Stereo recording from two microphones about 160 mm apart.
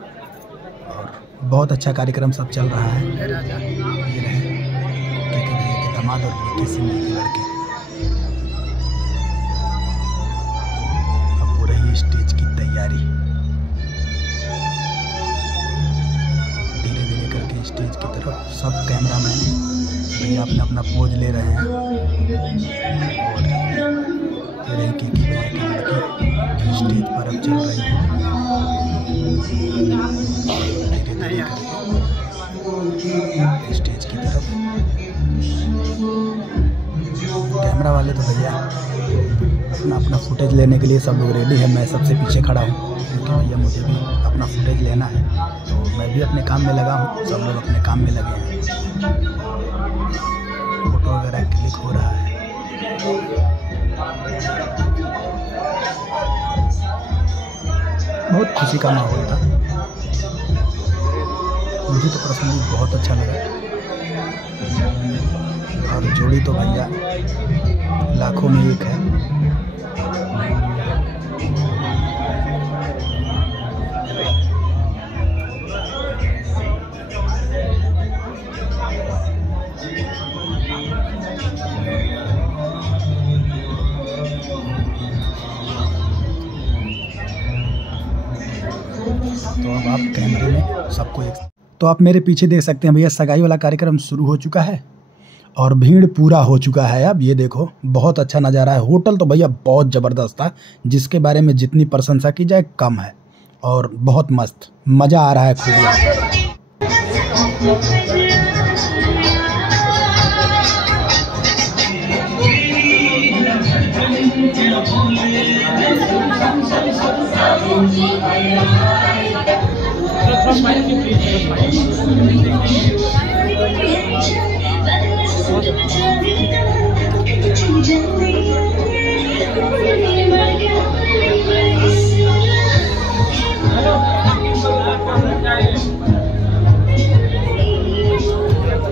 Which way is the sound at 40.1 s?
30° right (ahead or behind).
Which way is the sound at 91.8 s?
30° right (ahead or behind).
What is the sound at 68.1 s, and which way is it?
Speech, 30° right (ahead or behind).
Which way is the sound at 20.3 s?
30° right (ahead or behind).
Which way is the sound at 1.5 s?
30° right (ahead or behind).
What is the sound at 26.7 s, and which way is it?
Music, 30° right (ahead or behind).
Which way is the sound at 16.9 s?
30° right (ahead or behind).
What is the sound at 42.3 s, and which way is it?
Speech, 30° right (ahead or behind).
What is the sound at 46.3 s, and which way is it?
Speech, 25° right (ahead or behind).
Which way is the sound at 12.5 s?
30° right (ahead or behind).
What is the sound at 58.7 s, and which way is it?
Speech, 25° right (ahead or behind).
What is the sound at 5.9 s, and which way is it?
Speech, 30° right (ahead or behind).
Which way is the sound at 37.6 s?
30° right (ahead or behind).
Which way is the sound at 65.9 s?
25° right (ahead or behind).